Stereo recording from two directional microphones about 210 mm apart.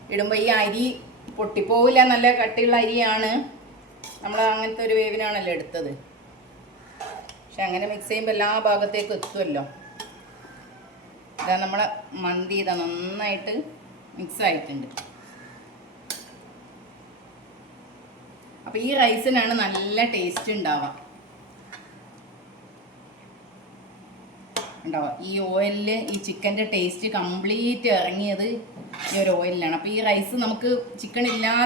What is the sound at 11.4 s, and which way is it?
A woman's voice, 50° right (ahead or behind).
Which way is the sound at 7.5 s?
40° right (ahead or behind).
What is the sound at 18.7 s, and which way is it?
A woman's voice, 45° right (ahead or behind).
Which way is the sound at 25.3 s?
55° right (ahead or behind).